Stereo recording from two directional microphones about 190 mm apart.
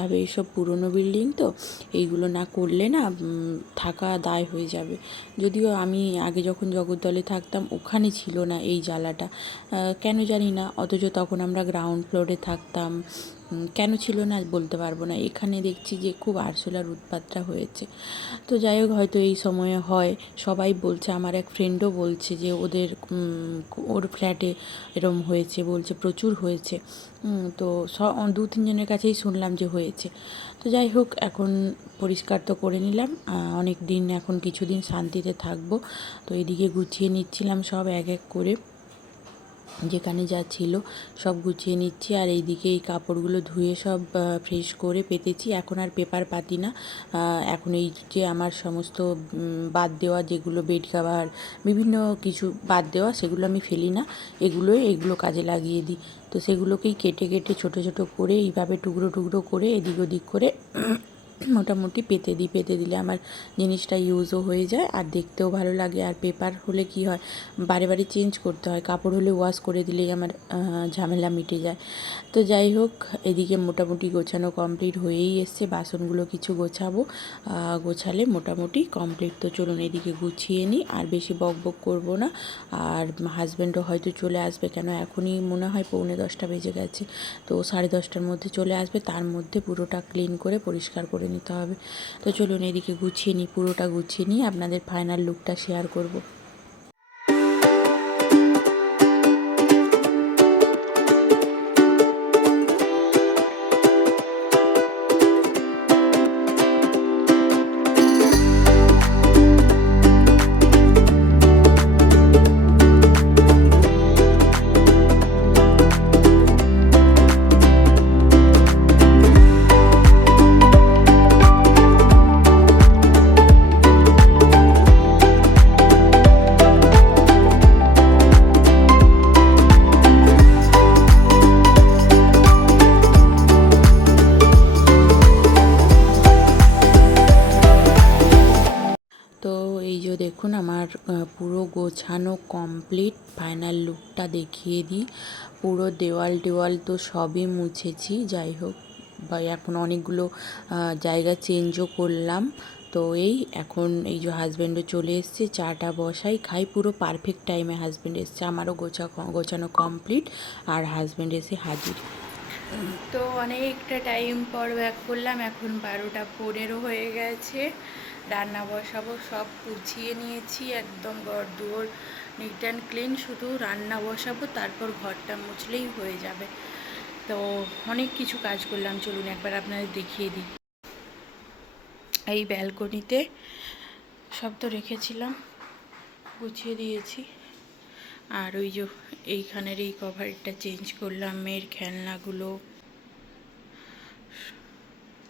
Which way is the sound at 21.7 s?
30° left (ahead or behind).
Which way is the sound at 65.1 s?
25° left (ahead or behind).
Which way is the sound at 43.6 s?
25° left (ahead or behind).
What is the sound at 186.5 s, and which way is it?
Speech, 5° left (ahead or behind).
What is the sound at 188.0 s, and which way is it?
A woman's voice, 5° left (ahead or behind).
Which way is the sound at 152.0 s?
20° left (ahead or behind).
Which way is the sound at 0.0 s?
30° left (ahead or behind).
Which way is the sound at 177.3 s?
Centre (ahead or behind).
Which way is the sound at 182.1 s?
5° right (ahead or behind).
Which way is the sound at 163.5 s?
5° left (ahead or behind).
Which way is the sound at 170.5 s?
Centre (ahead or behind).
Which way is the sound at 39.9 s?
25° left (ahead or behind).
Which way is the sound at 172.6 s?
5° right (ahead or behind).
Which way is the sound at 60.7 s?
15° left (ahead or behind).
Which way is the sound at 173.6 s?
Centre (ahead or behind).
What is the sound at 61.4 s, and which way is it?
Speech, 20° left (ahead or behind).